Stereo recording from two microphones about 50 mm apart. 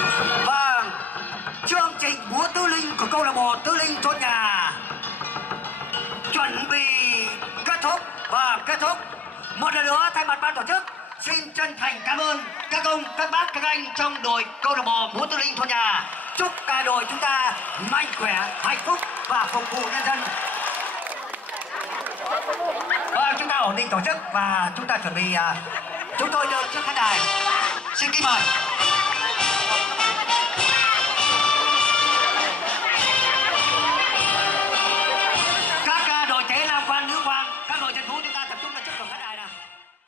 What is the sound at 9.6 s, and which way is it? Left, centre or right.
A man's voice, left.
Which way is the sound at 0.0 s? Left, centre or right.
Left.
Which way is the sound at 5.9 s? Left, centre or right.
Left.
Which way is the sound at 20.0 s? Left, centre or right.
Left.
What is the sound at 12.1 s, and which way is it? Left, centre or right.
A man's voice, centre.